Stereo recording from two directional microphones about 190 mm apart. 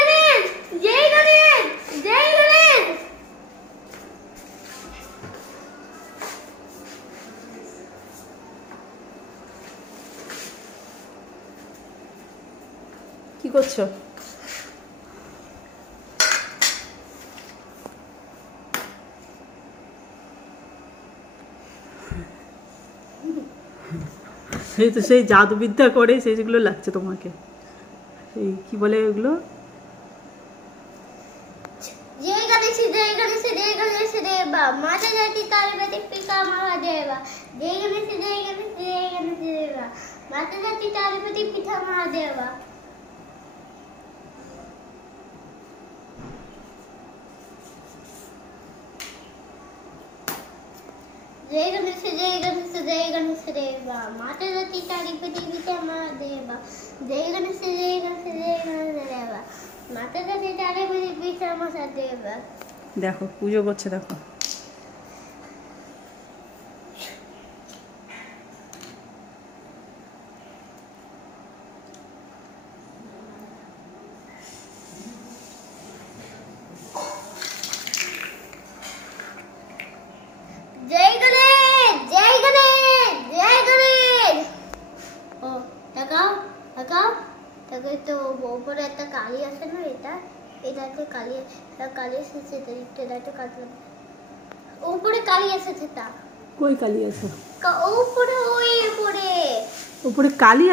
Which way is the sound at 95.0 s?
25° right (ahead or behind).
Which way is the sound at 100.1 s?
15° right (ahead or behind).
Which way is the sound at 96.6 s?
25° right (ahead or behind).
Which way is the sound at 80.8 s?
65° right (ahead or behind).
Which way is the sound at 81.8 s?
25° right (ahead or behind).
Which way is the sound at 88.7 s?
20° right (ahead or behind).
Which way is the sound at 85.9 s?
20° right (ahead or behind).